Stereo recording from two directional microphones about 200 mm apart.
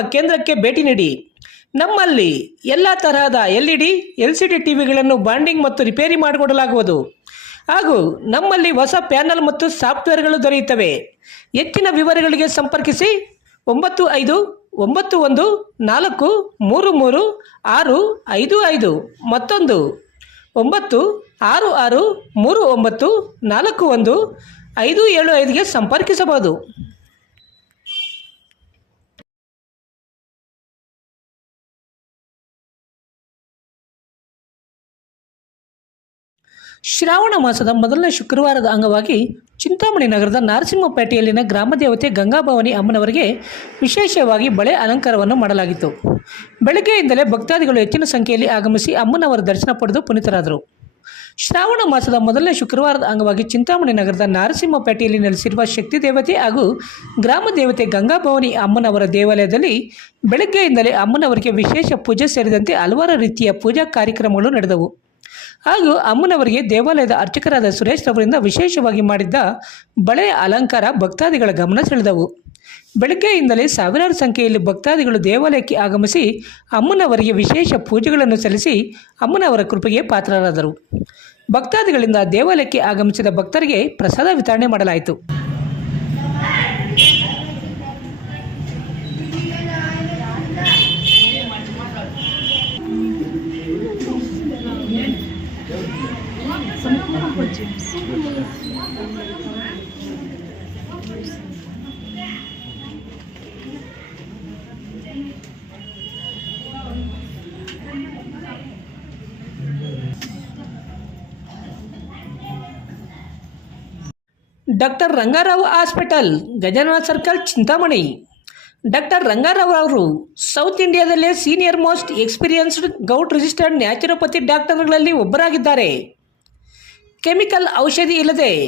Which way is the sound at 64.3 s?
45° left (ahead or behind).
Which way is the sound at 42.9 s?
45° left (ahead or behind).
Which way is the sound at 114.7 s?
45° left (ahead or behind).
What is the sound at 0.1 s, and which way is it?
A woman's voice, 40° left (ahead or behind).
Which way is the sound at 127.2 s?
50° left (ahead or behind).